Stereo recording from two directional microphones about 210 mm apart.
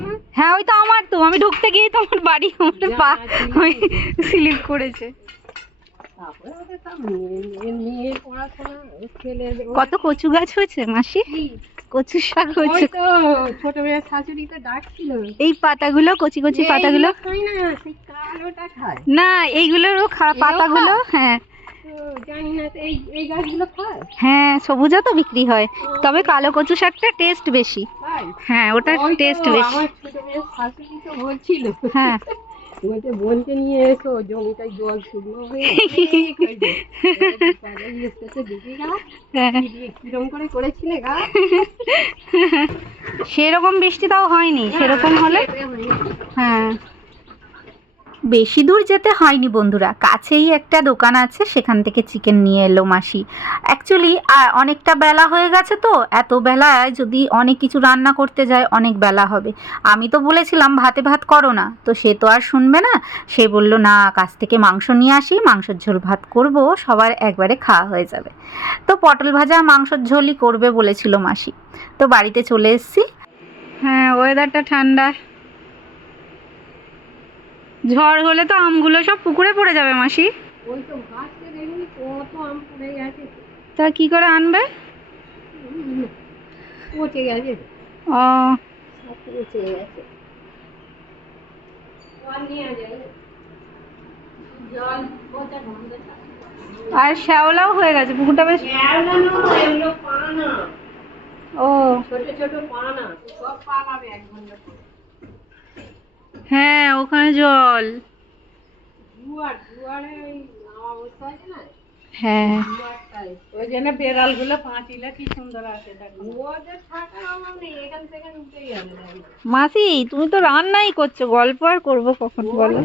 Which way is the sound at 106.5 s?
5° right (ahead or behind).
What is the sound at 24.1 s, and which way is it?
A woman's voice, 10° right (ahead or behind).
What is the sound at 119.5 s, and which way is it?
Speech, centre (ahead or behind).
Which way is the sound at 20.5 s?
20° right (ahead or behind).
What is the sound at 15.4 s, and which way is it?
A woman's voice, 5° left (ahead or behind).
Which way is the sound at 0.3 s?
20° right (ahead or behind).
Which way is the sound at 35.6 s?
Centre (ahead or behind).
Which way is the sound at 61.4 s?
15° right (ahead or behind).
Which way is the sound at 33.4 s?
50° left (ahead or behind).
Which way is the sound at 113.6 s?
35° left (ahead or behind).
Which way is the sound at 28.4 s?
5° right (ahead or behind).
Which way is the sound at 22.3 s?
50° right (ahead or behind).